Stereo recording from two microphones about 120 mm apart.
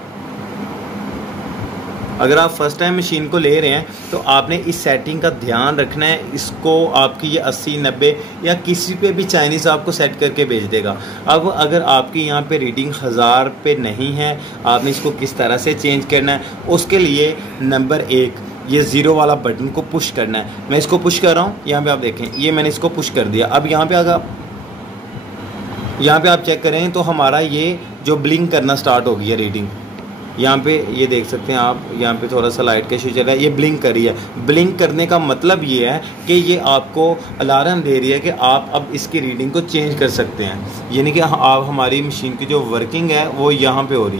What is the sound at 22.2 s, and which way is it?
Speech, 45° right (ahead or behind).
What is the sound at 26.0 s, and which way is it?
Speech, 40° right (ahead or behind).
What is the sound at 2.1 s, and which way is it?
Speech, 35° right (ahead or behind).